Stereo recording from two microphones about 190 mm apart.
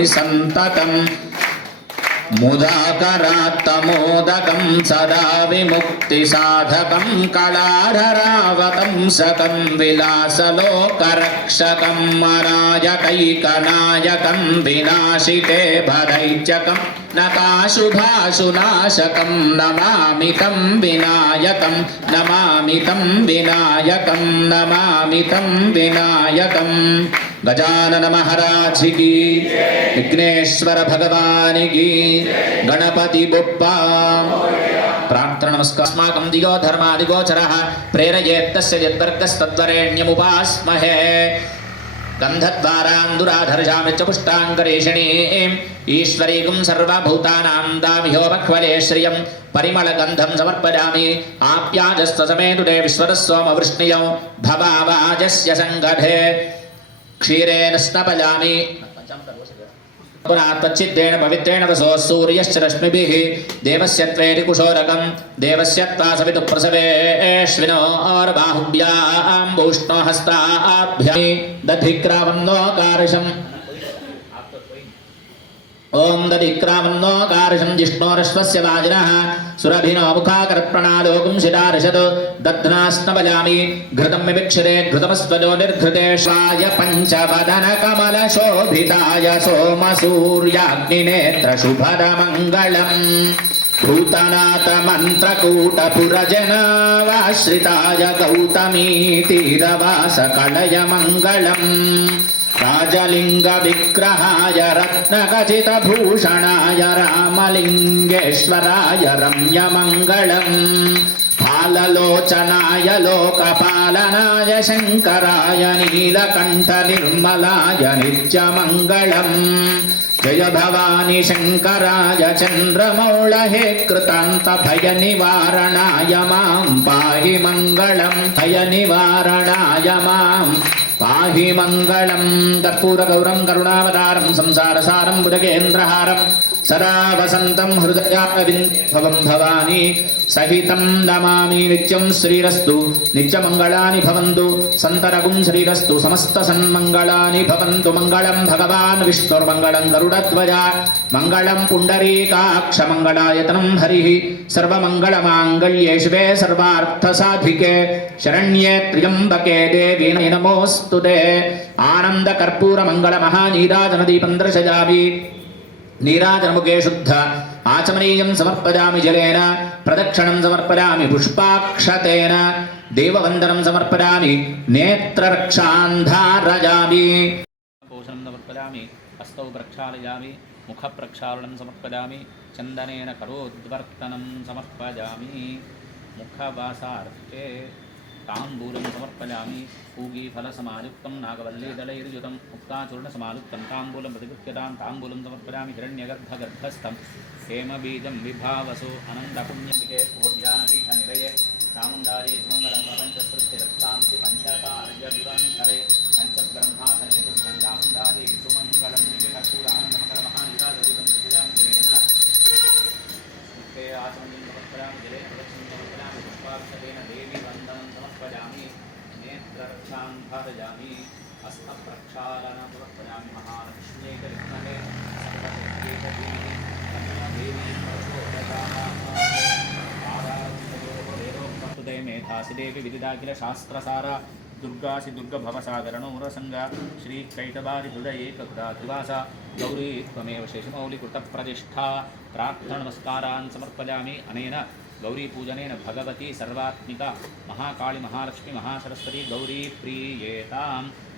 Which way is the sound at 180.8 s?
35° left (ahead or behind).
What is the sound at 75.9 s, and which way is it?
Mantra, 40° left (ahead or behind).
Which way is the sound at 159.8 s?
45° left (ahead or behind).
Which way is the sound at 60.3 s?
45° left (ahead or behind).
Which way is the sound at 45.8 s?
50° left (ahead or behind).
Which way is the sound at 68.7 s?
45° left (ahead or behind).